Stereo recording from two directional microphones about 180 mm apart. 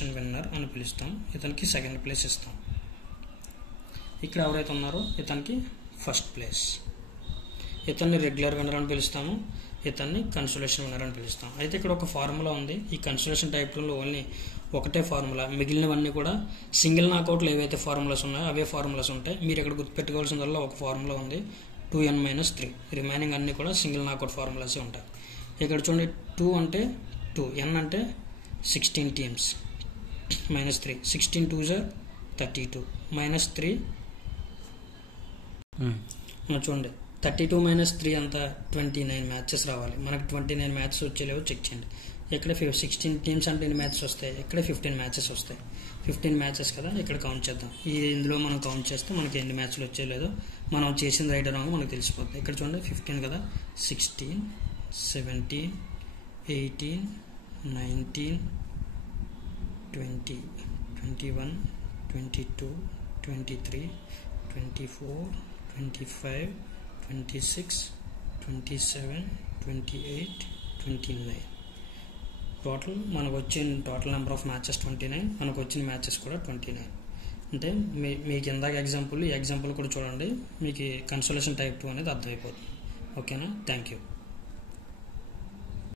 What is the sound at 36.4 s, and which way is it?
Speech, 45° left (ahead or behind).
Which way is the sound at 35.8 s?
10° right (ahead or behind).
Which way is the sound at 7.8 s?
50° left (ahead or behind).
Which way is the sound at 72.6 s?
55° left (ahead or behind).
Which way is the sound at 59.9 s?
60° left (ahead or behind).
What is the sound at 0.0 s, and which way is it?
Speech, 60° left (ahead or behind).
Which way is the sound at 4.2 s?
65° left (ahead or behind).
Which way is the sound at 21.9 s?
55° left (ahead or behind).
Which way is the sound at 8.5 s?
40° left (ahead or behind).